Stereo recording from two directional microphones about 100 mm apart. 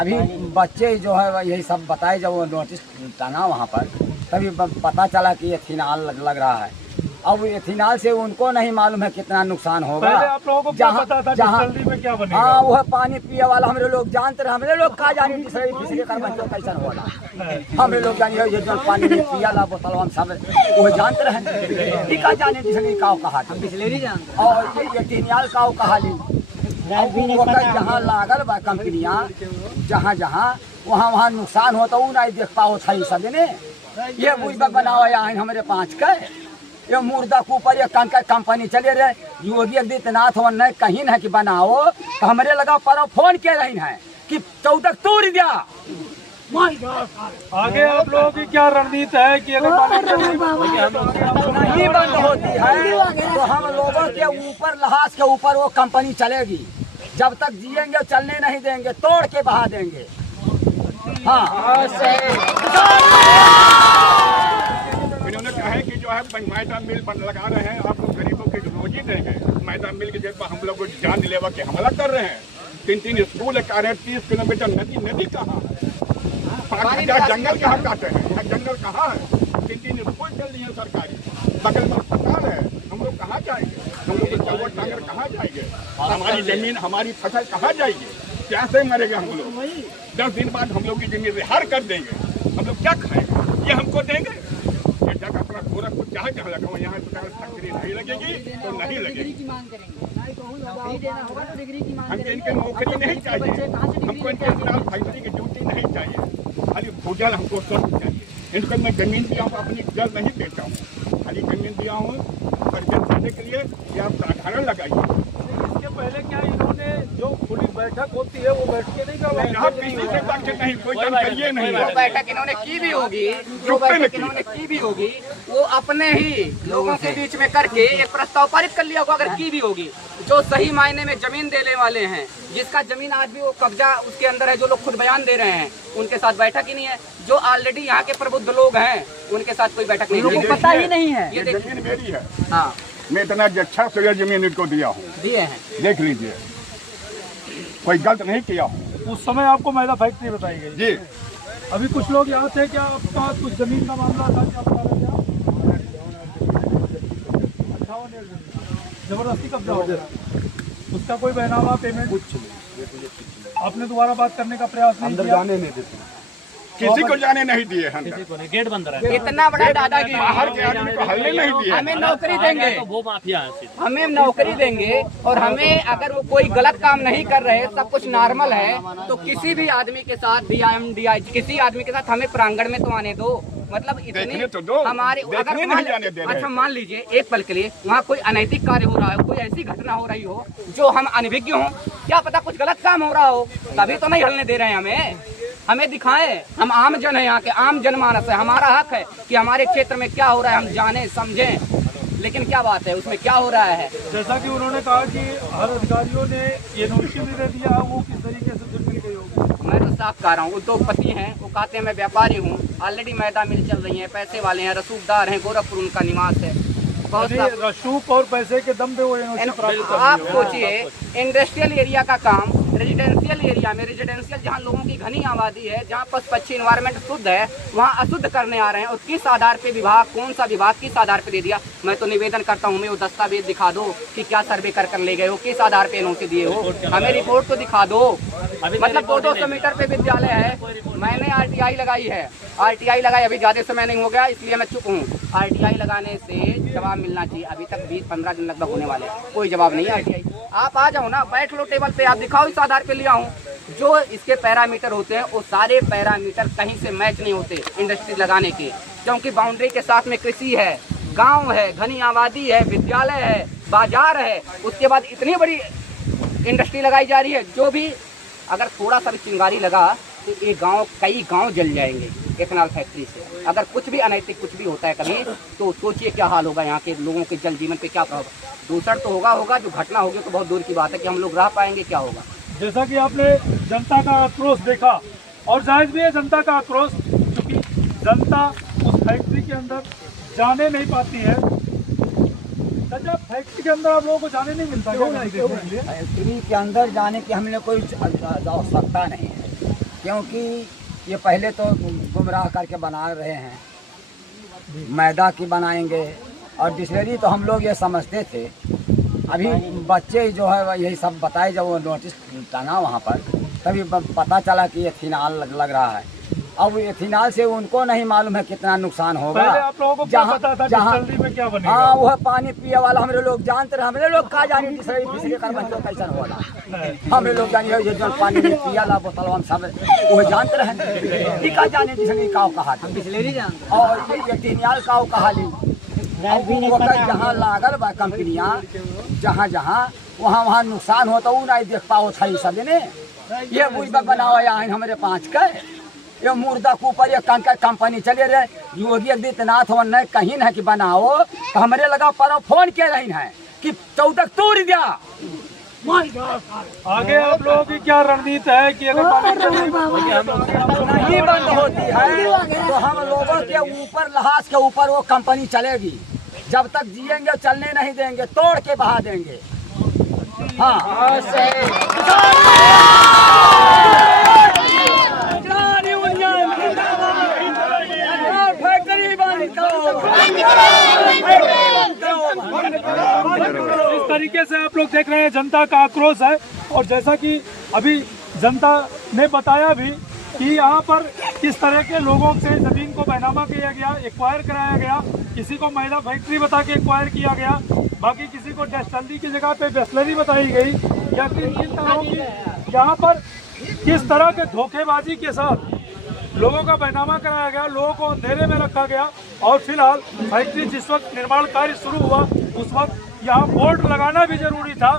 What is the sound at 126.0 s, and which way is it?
Speech, 15° right (ahead or behind).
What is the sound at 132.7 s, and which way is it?
Speech, 25° right (ahead or behind).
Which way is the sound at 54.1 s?
25° right (ahead or behind).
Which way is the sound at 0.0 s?
20° right (ahead or behind).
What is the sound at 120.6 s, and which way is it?
Speech, 10° right (ahead or behind).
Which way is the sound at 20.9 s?
15° right (ahead or behind).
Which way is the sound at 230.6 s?
15° right (ahead or behind).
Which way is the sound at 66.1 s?
15° right (ahead or behind).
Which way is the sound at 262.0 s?
15° right (ahead or behind).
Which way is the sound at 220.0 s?
20° right (ahead or behind).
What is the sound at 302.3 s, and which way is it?
Speech, 25° right (ahead or behind).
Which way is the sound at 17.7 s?
25° right (ahead or behind).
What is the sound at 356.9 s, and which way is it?
Speech, 20° right (ahead or behind).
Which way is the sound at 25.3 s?
25° right (ahead or behind).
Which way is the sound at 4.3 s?
20° right (ahead or behind).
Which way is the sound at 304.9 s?
20° right (ahead or behind).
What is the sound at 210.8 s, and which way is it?
Speech, 15° right (ahead or behind).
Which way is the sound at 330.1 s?
20° right (ahead or behind).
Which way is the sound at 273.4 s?
30° right (ahead or behind).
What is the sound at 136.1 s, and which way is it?
Speech, 20° right (ahead or behind).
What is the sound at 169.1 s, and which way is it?
A man's voice, centre (ahead or behind).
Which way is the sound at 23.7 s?
15° left (ahead or behind).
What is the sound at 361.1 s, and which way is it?
Speech, 20° right (ahead or behind).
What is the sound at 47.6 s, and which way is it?
Speech, 20° right (ahead or behind).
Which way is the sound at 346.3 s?
15° right (ahead or behind).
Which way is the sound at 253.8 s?
25° right (ahead or behind).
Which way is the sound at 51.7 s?
20° right (ahead or behind).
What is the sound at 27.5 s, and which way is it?
Speech, 25° right (ahead or behind).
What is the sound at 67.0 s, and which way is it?
Speech, 30° right (ahead or behind).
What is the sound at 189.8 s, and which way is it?
Speech, 15° right (ahead or behind).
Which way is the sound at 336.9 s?
25° right (ahead or behind).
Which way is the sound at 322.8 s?
25° right (ahead or behind).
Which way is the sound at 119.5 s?
20° right (ahead or behind).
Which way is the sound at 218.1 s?
35° right (ahead or behind).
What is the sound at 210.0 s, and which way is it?
Speech, 20° right (ahead or behind).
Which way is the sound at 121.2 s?
5° left (ahead or behind).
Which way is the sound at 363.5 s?
25° right (ahead or behind).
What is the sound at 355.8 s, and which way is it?
A man's voice, 5° left (ahead or behind).